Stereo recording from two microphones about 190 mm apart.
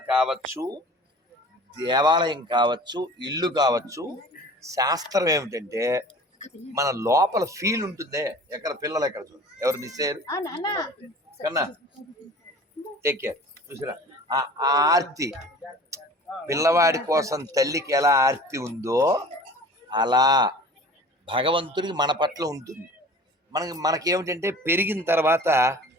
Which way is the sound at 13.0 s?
15° right (ahead or behind).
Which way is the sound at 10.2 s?
15° left (ahead or behind).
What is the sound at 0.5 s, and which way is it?
A man's voice, 15° right (ahead or behind).